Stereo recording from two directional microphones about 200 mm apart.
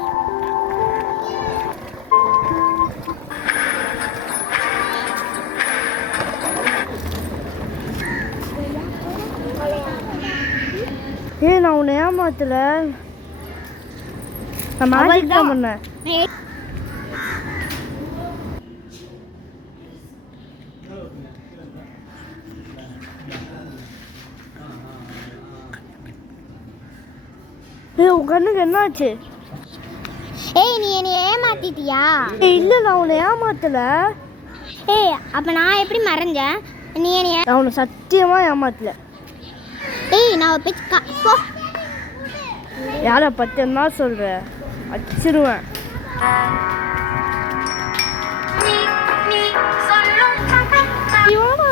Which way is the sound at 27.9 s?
25° left (ahead or behind).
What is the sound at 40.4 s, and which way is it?
Speech, 20° left (ahead or behind).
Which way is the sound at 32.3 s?
30° left (ahead or behind).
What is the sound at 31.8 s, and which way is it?
A child's voice, 20° left (ahead or behind).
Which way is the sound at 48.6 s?
50° left (ahead or behind).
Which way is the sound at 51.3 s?
25° left (ahead or behind).